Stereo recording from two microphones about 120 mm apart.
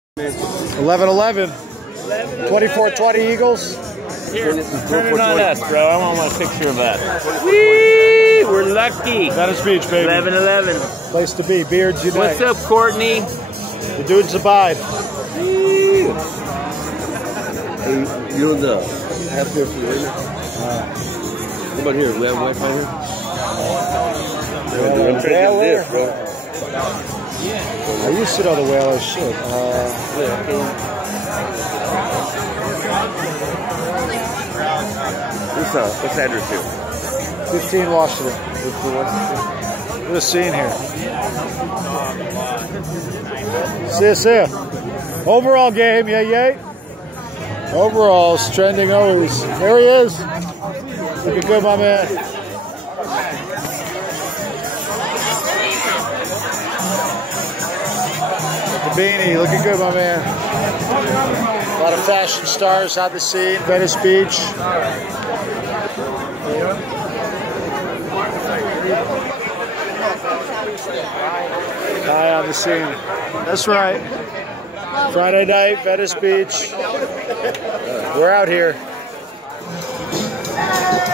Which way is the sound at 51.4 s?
90° right.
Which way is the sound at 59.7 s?
45° right (ahead or behind).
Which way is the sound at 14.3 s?
Centre (ahead or behind).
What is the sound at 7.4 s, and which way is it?
Speech, 5° right (ahead or behind).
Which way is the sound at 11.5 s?
20° right (ahead or behind).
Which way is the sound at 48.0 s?
55° right (ahead or behind).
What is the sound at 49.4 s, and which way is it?
Speech, 35° right (ahead or behind).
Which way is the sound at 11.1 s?
40° right (ahead or behind).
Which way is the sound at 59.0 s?
25° right (ahead or behind).